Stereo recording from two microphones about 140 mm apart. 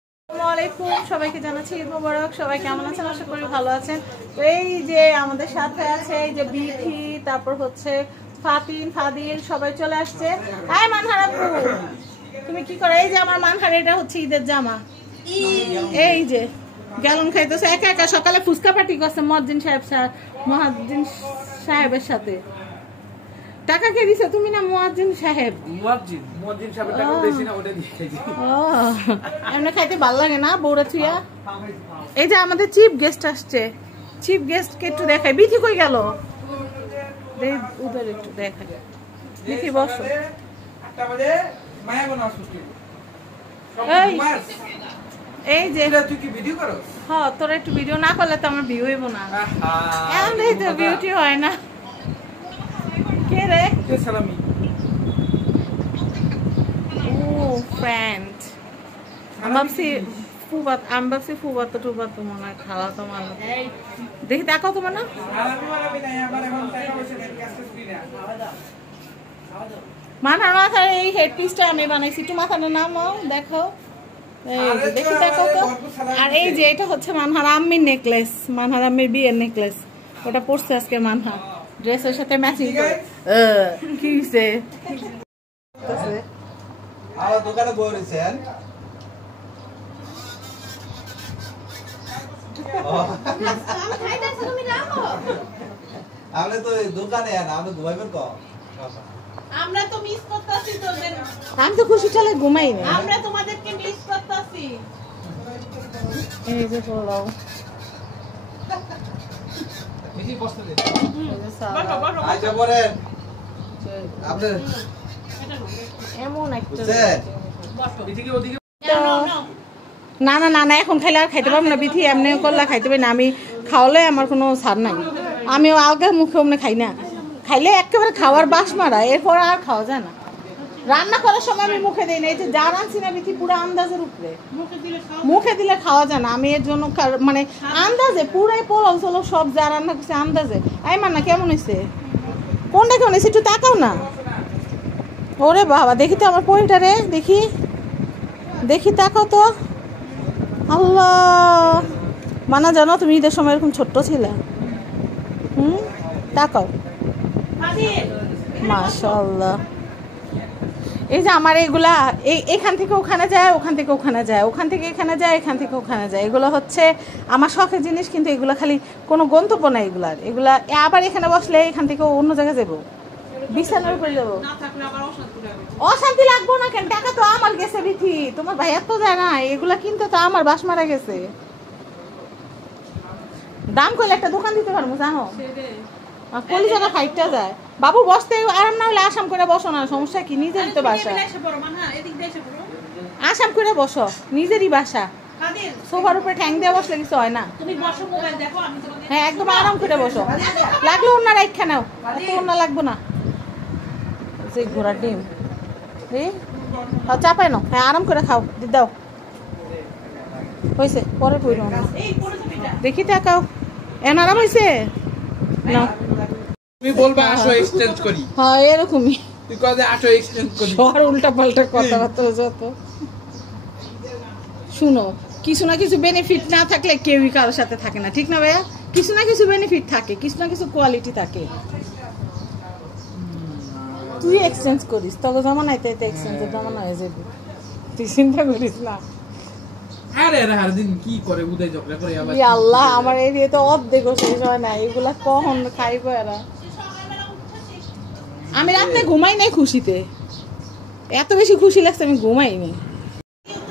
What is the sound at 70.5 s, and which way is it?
A woman's voice, 35° left (ahead or behind).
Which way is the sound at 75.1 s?
70° left (ahead or behind).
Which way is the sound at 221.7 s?
25° left (ahead or behind).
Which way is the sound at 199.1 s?
5° right (ahead or behind).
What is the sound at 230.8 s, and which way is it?
A woman's voice, 55° left (ahead or behind).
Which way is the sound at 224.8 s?
60° left (ahead or behind).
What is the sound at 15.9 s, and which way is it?
A woman's voice, 75° left (ahead or behind).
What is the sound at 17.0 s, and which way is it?
A woman's voice, 75° left (ahead or behind).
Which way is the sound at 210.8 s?
20° left (ahead or behind).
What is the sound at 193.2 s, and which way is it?
A woman's voice, 5° left (ahead or behind).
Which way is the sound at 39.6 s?
10° left (ahead or behind).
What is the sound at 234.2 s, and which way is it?
A woman's voice, 30° left (ahead or behind).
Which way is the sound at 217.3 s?
45° left (ahead or behind).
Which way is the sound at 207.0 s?
10° left (ahead or behind).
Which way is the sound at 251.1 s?
65° left (ahead or behind).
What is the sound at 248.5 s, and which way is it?
A woman's voice, 30° left (ahead or behind).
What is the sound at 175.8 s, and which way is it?
A woman's voice, 15° left (ahead or behind).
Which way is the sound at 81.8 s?
40° left (ahead or behind).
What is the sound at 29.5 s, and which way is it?
A woman's voice, 40° left (ahead or behind).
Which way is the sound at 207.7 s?
15° left (ahead or behind).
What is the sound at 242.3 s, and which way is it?
A woman's voice, 20° left (ahead or behind).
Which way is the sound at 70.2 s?
15° left (ahead or behind).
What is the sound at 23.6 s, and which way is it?
A woman's voice, 90° left.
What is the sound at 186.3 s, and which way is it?
A woman's voice, 5° left (ahead or behind).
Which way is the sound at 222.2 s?
45° left (ahead or behind).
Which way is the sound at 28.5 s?
75° left (ahead or behind).